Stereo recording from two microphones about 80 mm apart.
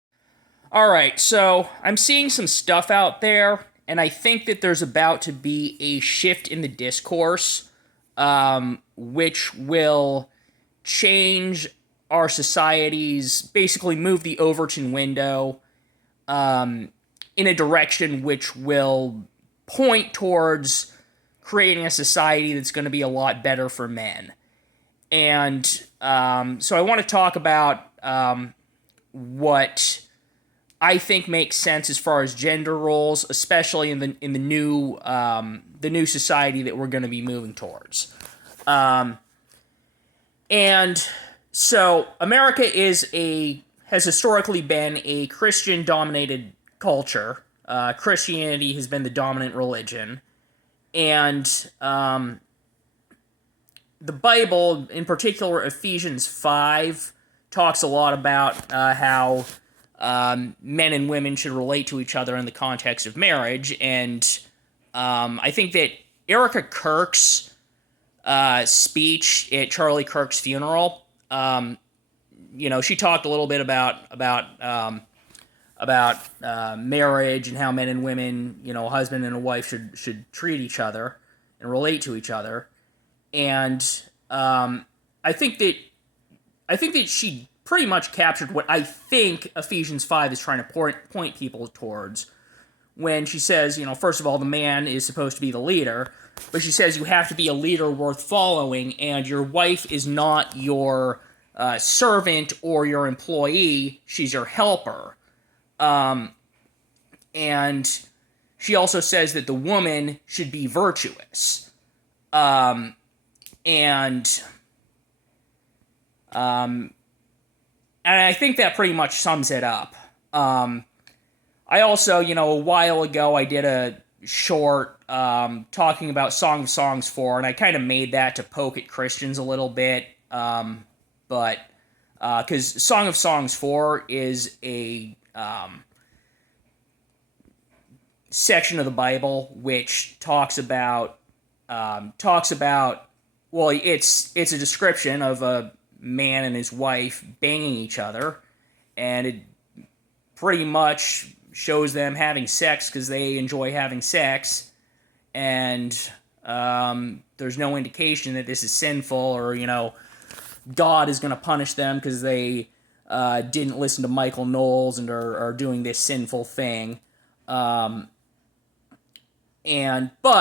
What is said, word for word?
Alright, so I'm seeing some stuff out there, and I think that there's about to be a shift in the discourse, um, which will change our societies, basically move the Overton window um, in a direction which will point towards creating a society that's going to be a lot better for men. And um, so I want to talk about um, what I think makes sense as far as gender roles, especially in the in the new um, the new society that we're going to be moving towards. Um, and so America is a has historically been a Christian-dominated culture. Uh, Christianity has been the dominant religion, and um, the Bible, in particular Ephesians five, talks a lot about uh, how um, men and women should relate to each other in the context of marriage, and um, I think that Erica Kirk's uh, speech at Charlie Kirk's funeral, um, you know, she talked a little bit about about um, about uh, marriage and how men and women, you know, a husband and a wife should should treat each other and relate to each other. And um, I think that I think that she pretty much captured what I think Ephesians five is trying to point, point people towards when she says, you know, first of all, the man is supposed to be the leader, but she says you have to be a leader worth following, and your wife is not your uh, servant or your employee, she's your helper. Um, and she also says that the woman should be virtuous. Um... And, um, and I think that pretty much sums it up. Um, I also, you know, a while ago I did a short, um, talking about Song of Songs four, and I kind of made that to poke at Christians a little bit, um, but, uh, cause Song of Songs four is a, um, section of the Bible which talks about, um, talks about, Well, it's it's a description of a man and his wife banging each other, and it pretty much shows them having sex because they enjoy having sex, and um, there's no indication that this is sinful or, you know, God is going to punish them because they uh, didn't listen to Michael Knowles and are, are doing this sinful thing. Um, and, but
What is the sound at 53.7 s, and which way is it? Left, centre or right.
Speech, left.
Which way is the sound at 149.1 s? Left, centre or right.
Left.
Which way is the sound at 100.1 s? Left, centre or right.
Left.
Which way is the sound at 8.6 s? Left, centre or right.
Left.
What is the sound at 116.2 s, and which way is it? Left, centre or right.
A man's voice, left.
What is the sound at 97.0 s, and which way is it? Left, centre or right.
Speech, left.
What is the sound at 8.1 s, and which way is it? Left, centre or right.
Speech, left.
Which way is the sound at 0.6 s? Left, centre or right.
Left.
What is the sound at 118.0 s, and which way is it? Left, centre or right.
A man's voice, left.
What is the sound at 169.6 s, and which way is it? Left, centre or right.
Speech, left.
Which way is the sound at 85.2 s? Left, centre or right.
Left.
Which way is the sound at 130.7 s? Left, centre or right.
Left.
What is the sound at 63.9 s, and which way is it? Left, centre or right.
Speech, left.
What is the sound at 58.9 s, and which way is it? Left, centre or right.
Speech, left.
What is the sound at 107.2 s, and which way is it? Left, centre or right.
A man's voice, left.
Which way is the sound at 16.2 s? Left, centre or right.
Left.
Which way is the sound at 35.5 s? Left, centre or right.
Left.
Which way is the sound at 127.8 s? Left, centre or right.
Left.